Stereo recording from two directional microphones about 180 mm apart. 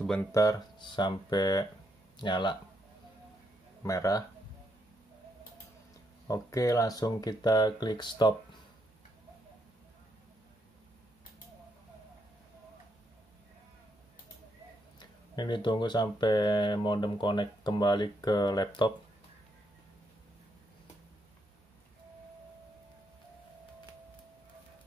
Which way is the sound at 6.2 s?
20° left (ahead or behind).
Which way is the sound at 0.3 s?
20° left (ahead or behind).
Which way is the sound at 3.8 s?
20° left (ahead or behind).